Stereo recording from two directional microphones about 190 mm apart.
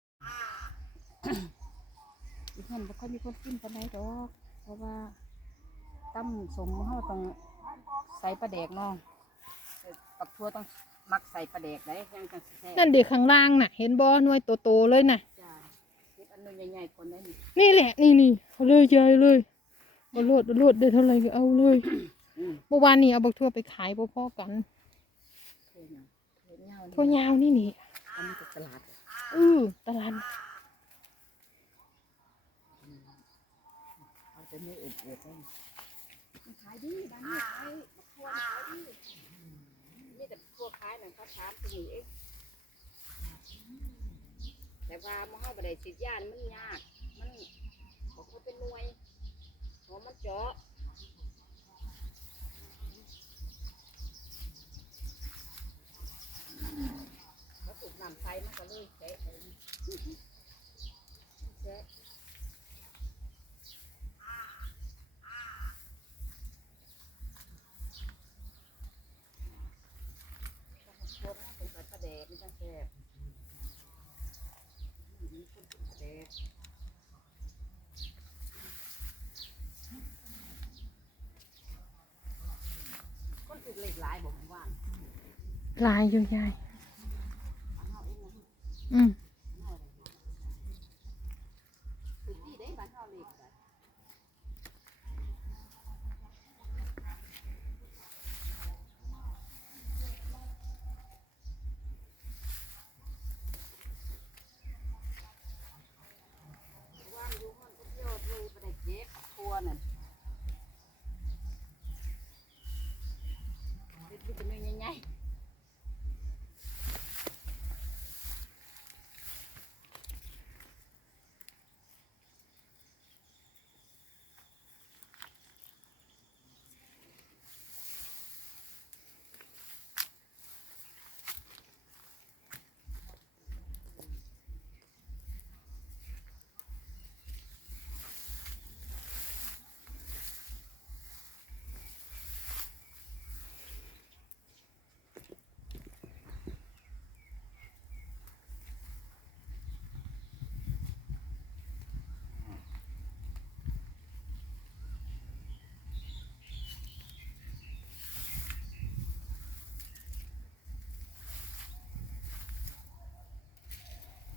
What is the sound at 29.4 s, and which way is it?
Speech, 30° left (ahead or behind).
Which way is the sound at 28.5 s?
60° left (ahead or behind).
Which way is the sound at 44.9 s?
40° left (ahead or behind).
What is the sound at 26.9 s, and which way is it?
Speech, 30° left (ahead or behind).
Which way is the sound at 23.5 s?
25° left (ahead or behind).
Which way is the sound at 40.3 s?
40° left (ahead or behind).